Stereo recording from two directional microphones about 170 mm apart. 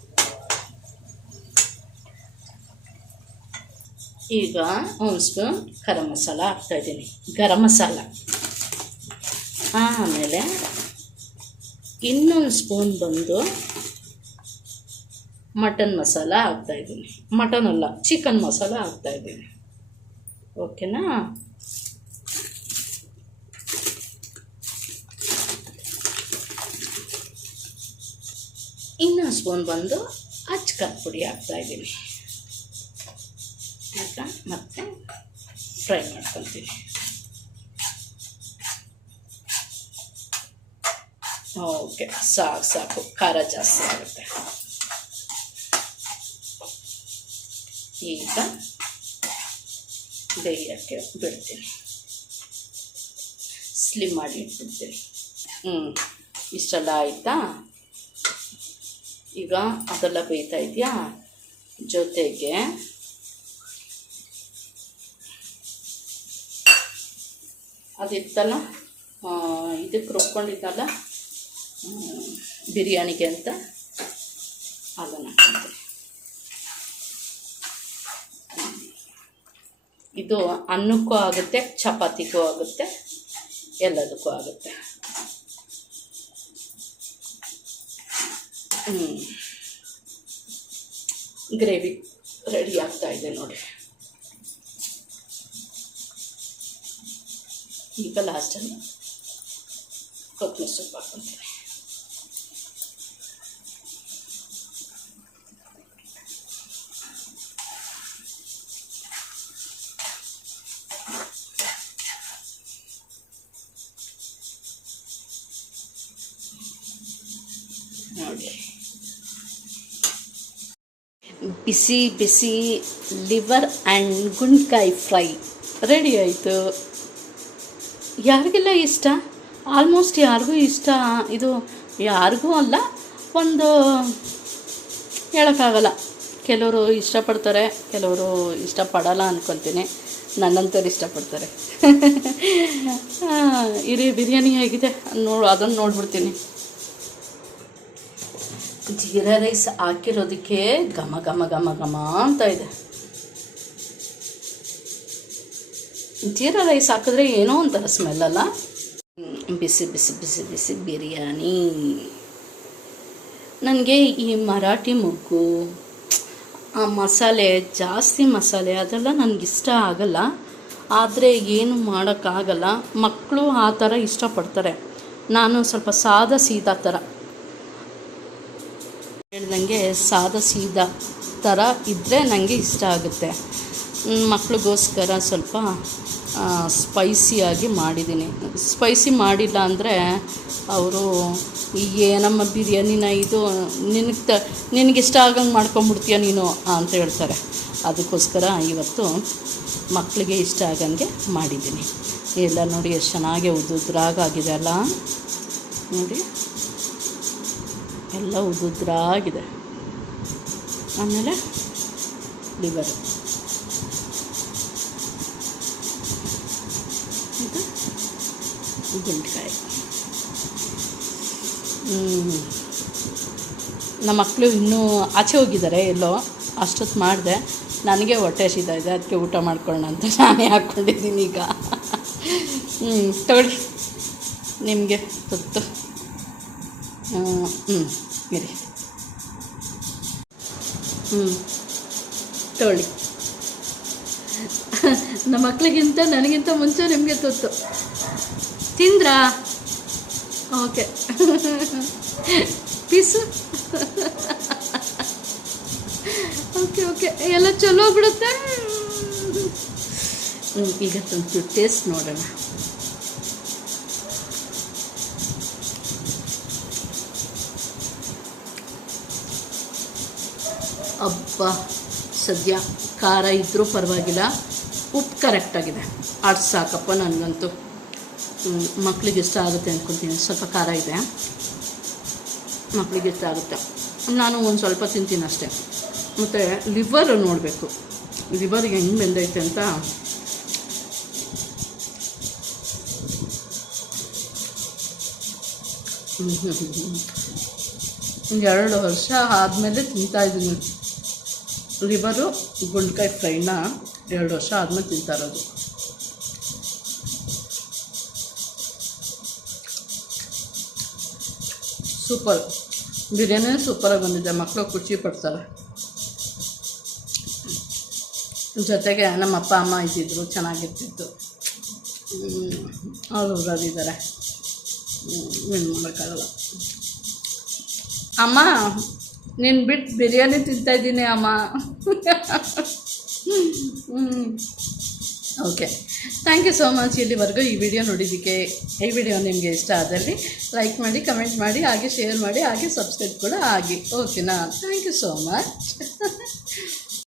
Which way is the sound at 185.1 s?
Centre (ahead or behind).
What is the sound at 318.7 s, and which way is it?
Speech, 15° left (ahead or behind).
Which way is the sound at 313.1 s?
15° left (ahead or behind).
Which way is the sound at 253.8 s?
10° left (ahead or behind).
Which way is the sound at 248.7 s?
5° left (ahead or behind).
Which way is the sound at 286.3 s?
15° left (ahead or behind).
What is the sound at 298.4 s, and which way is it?
Speech, 15° left (ahead or behind).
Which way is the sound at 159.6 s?
5° left (ahead or behind).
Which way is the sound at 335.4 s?
10° left (ahead or behind).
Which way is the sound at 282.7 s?
15° left (ahead or behind).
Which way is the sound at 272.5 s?
15° left (ahead or behind).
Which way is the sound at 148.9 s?
10° left (ahead or behind).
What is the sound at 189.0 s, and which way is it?
Speech, centre (ahead or behind).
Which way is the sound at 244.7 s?
10° left (ahead or behind).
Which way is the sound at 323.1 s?
15° left (ahead or behind).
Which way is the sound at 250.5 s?
5° left (ahead or behind).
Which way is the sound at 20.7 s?
Centre (ahead or behind).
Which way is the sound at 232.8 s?
5° right (ahead or behind).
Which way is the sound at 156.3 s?
5° left (ahead or behind).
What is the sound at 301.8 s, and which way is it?
Speech, 15° left (ahead or behind).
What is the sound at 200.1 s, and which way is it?
Speech, centre (ahead or behind).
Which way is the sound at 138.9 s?
Centre (ahead or behind).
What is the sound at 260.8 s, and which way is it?
A woman's voice, 10° left (ahead or behind).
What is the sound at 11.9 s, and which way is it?
A woman's voice, centre (ahead or behind).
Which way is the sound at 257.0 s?
Centre (ahead or behind).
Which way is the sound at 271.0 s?
15° left (ahead or behind).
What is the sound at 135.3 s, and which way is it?
A woman's voice, 5° left (ahead or behind).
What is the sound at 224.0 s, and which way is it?
A woman's voice, 5° right (ahead or behind).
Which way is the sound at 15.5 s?
Centre (ahead or behind).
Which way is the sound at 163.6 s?
Centre (ahead or behind).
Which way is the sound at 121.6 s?
5° left (ahead or behind).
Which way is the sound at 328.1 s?
15° left (ahead or behind).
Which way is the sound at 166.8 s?
Centre (ahead or behind).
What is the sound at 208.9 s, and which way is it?
A woman's voice, centre (ahead or behind).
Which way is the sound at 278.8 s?
10° left (ahead or behind).